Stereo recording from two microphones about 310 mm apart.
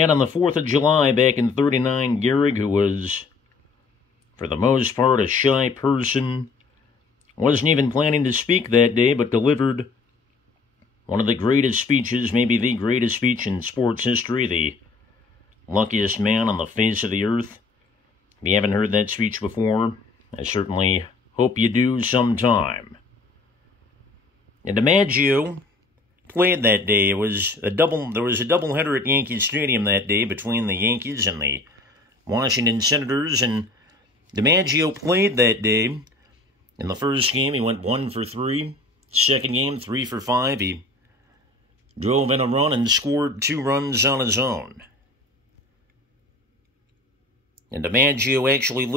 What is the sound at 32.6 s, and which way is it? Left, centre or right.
Speech, centre.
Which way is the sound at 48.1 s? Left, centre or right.
Centre.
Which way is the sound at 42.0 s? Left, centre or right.
Right.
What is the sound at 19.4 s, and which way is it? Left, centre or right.
Speech, centre.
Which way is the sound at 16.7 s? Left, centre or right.
Right.